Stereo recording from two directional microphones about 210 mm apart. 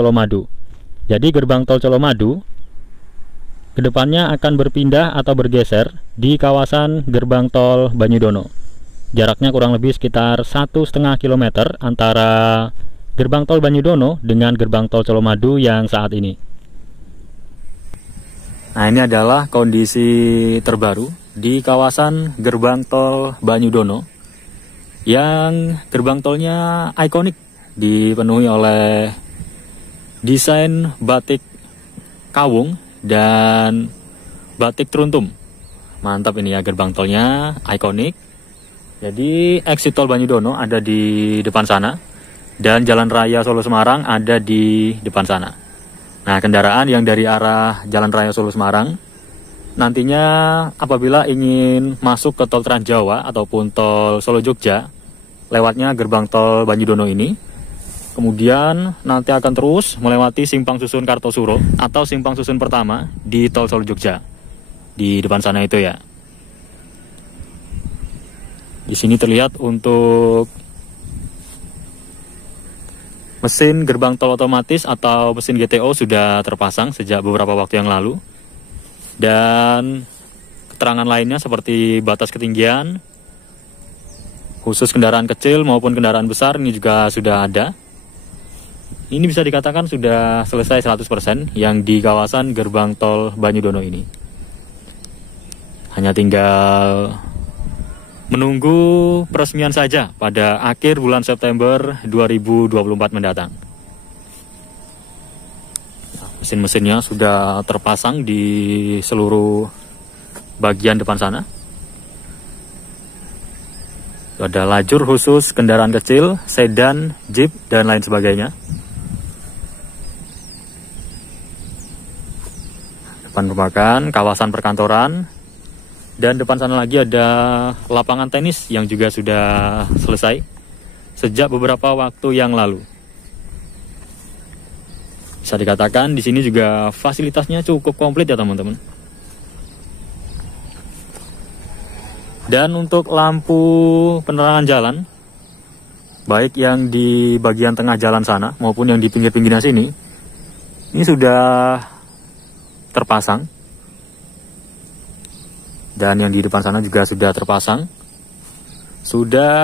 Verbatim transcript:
Colomadu. Jadi gerbang tol Colomadu kedepannya akan berpindah atau bergeser di kawasan gerbang tol Banyudono. Jaraknya kurang lebih sekitar satu setengah kilometer antara gerbang tol Banyudono dengan gerbang tol Colomadu yang saat ini. Nah, ini adalah kondisi terbaru di kawasan gerbang tol Banyudono, yang gerbang tolnya ikonik, dipenuhi oleh desain batik kawung dan batik teruntum. Mantap ini ya, gerbang tolnya ikonik. Jadi exit tol Banyudono ada di depan sana dan jalan raya Solo Semarang ada di depan sana. Nah, kendaraan yang dari arah jalan raya Solo Semarang nantinya apabila ingin masuk ke tol Trans Jawa ataupun tol Solo Jogja lewatnya gerbang tol Banyudono ini. Kemudian nanti akan terus melewati Simpang Susun Kartosuro atau Simpang Susun pertama di tol Solo Jogja. Di depan sana itu ya. Di sini terlihat untuk mesin gerbang tol otomatis atau mesin G T O sudah terpasang sejak beberapa waktu yang lalu. Dan keterangan lainnya seperti batas ketinggian, khusus kendaraan kecil maupun kendaraan besar ini juga sudah ada. Ini bisa dikatakan sudah selesai seratus persen yang di kawasan gerbang tol Banyudono ini. Hanya tinggal menunggu peresmian saja pada akhir bulan September dua ribu dua puluh empat mendatang. Mesin-mesinnya sudah terpasang di seluruh bagian depan sana. Ada lajur khusus kendaraan kecil, sedan, jeep, dan lain sebagainya. Depan merupakan kawasan perkantoran, dan depan sana lagi ada lapangan tenis yang juga sudah selesai sejak beberapa waktu yang lalu. Bisa dikatakan di sini juga fasilitasnya cukup komplit ya teman-teman. Dan untuk lampu penerangan jalan, baik yang di bagian tengah jalan sana maupun yang di pinggir-pinggirnya sini, ini sudah terpasang. Dan yang di depan sana juga sudah terpasang. Sudah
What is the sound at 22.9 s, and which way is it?
Speech, 15° left (ahead or behind).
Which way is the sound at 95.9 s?
30° left (ahead or behind).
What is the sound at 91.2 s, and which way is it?
Speech, 25° left (ahead or behind).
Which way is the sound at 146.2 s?
15° left (ahead or behind).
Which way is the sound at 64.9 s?
30° left (ahead or behind).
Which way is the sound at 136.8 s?
40° left (ahead or behind).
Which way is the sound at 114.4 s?
5° left (ahead or behind).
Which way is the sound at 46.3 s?
5° left (ahead or behind).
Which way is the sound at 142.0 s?
20° left (ahead or behind).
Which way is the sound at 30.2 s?
25° left (ahead or behind).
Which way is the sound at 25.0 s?
25° left (ahead or behind).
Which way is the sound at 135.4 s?
30° left (ahead or behind).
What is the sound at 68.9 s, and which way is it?
Speech, 25° left (ahead or behind).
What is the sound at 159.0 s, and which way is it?
Speech, 20° left (ahead or behind).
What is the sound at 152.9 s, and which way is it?
Speech, 10° left (ahead or behind).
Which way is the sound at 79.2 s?
30° left (ahead or behind).